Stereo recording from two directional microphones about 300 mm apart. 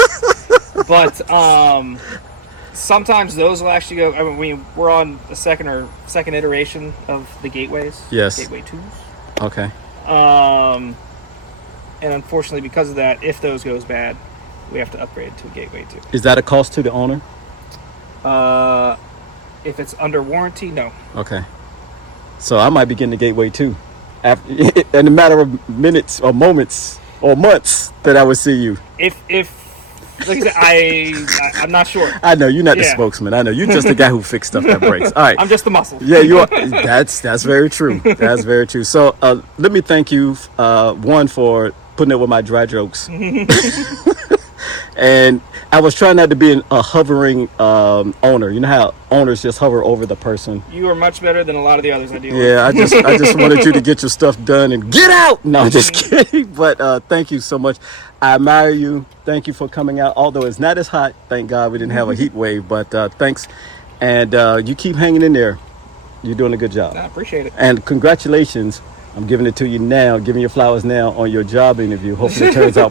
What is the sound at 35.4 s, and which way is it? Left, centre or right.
A man's voice, right.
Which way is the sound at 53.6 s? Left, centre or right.
Centre.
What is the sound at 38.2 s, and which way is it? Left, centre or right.
Speech, centre.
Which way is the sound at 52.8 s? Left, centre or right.
Right.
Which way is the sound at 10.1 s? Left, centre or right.
Right.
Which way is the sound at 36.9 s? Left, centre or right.
Centre.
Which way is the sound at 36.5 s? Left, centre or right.
Right.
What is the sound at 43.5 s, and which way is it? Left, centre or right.
Speech, centre.